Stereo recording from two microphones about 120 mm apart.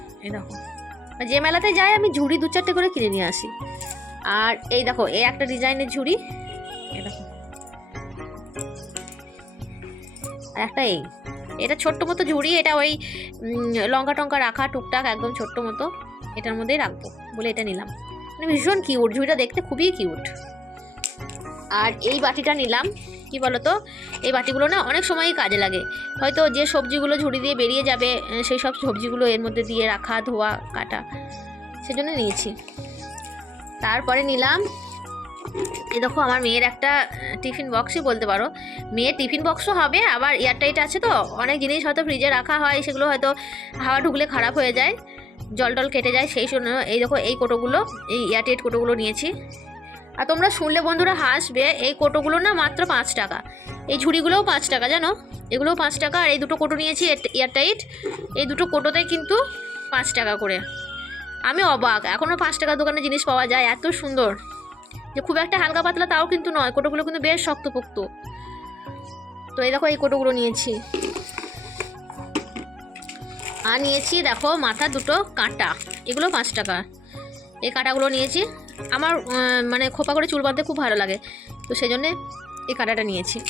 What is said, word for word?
এই দেখো, যে মেলাতে যাই আমি ঝুড়ি দু চারটে করে কিনে নিয়ে আসি। আর এই দেখো, এই একটা ডিজাইনের ঝুড়ি, এই দেখো, আর একটা এই, এটা ছোট্ট মতো ঝুড়ি, এটা ওই লঙ্কা টঙ্কা রাখা টুকটাক একদম ছোট্ট মতো, এটার মধ্যেই রাখবো বলে এটা নিলাম। মানে ভীষণ কিউট, ঝুড়িটা দেখতে খুবই কিউট। আর এই বাটিটা নিলাম, কি বলতো, এই বাটিগুলো না অনেক সময়ই কাজে লাগে। হয়তো যে সবজিগুলো ঝুড়ি দিয়ে বেরিয়ে যাবে সেই সব সবজিগুলো এর মধ্যে দিয়ে রাখা, ধোয়া, কাটা, সেজন্য নিয়েছি। তারপরে নিলাম, এ দেখো আমার মেয়ের একটা টিফিন বক্সই বলতে পারো। মেয়ের টিফিন বক্সও হবে, আবার এয়ারটাইট আছে তো, অনেক জিনিস হয়তো ফ্রিজে রাখা হয়, সেগুলো হয়তো হাওয়া ঢুকলে খারাপ হয়ে যায়, জল টল কেটে যায়, সেই জন্য এই দেখো এই কোটোগুলো, এই এয়ারটাইট কোটোগুলো নিয়েছি। আর তোমরা শুনলে বন্ধুরা হাসবে, এই কোটোগুলো না মাত্র পাঁচ টাকা, এই ঝুড়িগুলোও পাঁচ টাকা জানো, এগুলোও পাঁচ টাকা। আর এই দুটো কোটো নিয়েছি এয়ারটাইট, এই দুটো কোটোতে কিন্তু পাঁচ টাকা করে। আমি অবাক, এখনও পাঁচ টাকা দোকানে জিনিস পাওয়া যায়, এত সুন্দর, যে খুব একটা হালকা পাতলা তাও কিন্তু নয়, কোটোগুলো কিন্তু বেশ শক্তপোক্ত। তো এই দেখো এই কোটোগুলো নিয়েছি। আর নিয়েছি দেখো মাথা দুটো কাঁটা, এগুলো পাঁচ টাকা, এই কাঁটাগুলো নিয়েছি। আমার মানে খোপা করে চুল বাঁধতে খুব ভালো লাগে, তো সেই জন্যে এই কাঁটাটা নিয়েছি।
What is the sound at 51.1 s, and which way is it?
A woman's voice, 5° right (ahead or behind).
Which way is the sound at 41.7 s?
Centre (ahead or behind).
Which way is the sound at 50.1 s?
25° right (ahead or behind).